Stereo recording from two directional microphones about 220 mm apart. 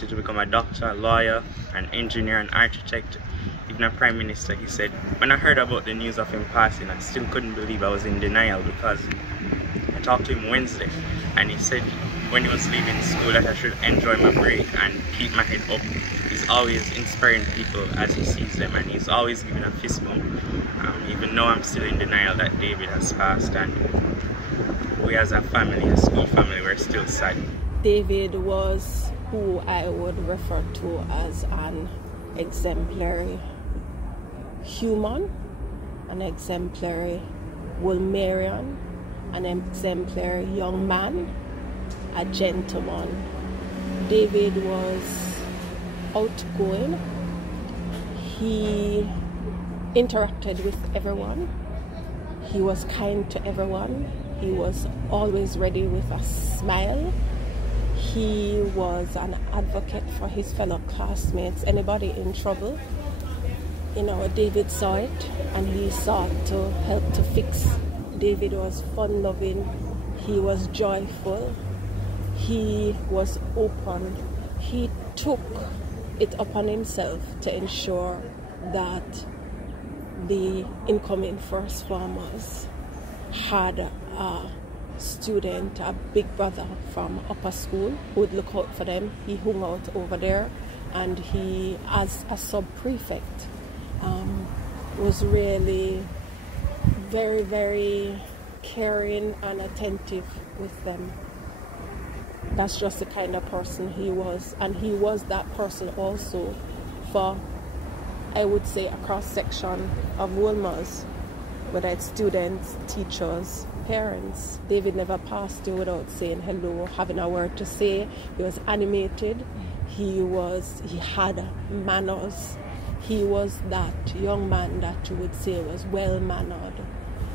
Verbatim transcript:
to become a doctor, a lawyer, an engineer, an architect, even a prime minister. He said, when I heard about the news of him passing, I still couldn't believe. I was in denial because I talked to him Wednesday and he said when he was leaving school that I should enjoy my break and keep my head up. He's always inspiring people as he sees them, and he's always giving a fist bump. Um, even though I'm still in denial that David has passed, and we as a family, a school family, we're still sad. David was who I would refer to as an exemplary human, an exemplary Wolmerian, an exemplary young man, a gentleman. David was outgoing. He interacted with everyone. He was kind to everyone. He was always ready with a smile. He was an advocate for his fellow classmates. Anybody in trouble, you know, David saw it and he sought to help to fix. David was fun-loving. He was joyful. He was open. He took it upon himself to ensure that the incoming first formers had a student, a big brother from upper school who would look out for them. He hung out over there, and he, as a sub-prefect, um, was really very, very caring and attentive with them. That's just the kind of person he was, and he was that person also for, I would say, a cross-section of Wolmer's, whether it's students, teachers, parents. David never passed you without saying hello, having a word to say. He was animated. He was, he had manners. He was that young man that you would say was well-mannered.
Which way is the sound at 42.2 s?
25° right (ahead or behind).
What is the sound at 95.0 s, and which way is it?
A woman's voice, 25° right (ahead or behind).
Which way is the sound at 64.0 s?
20° right (ahead or behind).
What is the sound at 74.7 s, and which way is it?
A woman's voice, 25° right (ahead or behind).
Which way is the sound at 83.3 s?
25° right (ahead or behind).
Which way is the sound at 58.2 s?
20° right (ahead or behind).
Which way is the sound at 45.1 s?
20° right (ahead or behind).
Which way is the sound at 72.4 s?
20° right (ahead or behind).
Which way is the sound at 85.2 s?
25° right (ahead or behind).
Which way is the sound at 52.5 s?
25° right (ahead or behind).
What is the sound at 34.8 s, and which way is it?
Speech, 25° right (ahead or behind).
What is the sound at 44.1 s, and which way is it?
Speech, 25° right (ahead or behind).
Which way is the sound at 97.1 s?
25° right (ahead or behind).